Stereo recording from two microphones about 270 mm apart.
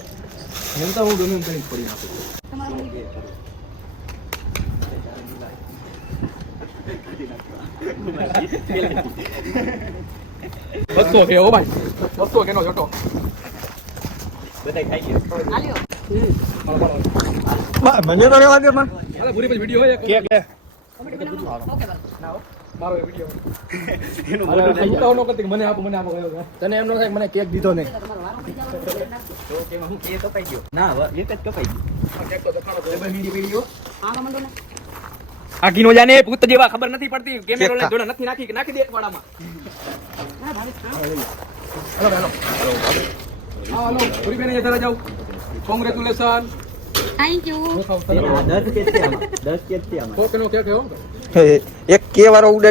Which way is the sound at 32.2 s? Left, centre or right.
Right.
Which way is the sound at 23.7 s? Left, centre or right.
Right.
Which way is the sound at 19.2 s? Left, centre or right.
Right.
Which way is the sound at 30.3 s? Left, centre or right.
Right.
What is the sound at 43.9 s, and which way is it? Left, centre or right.
Speech, right.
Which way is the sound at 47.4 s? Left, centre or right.
Right.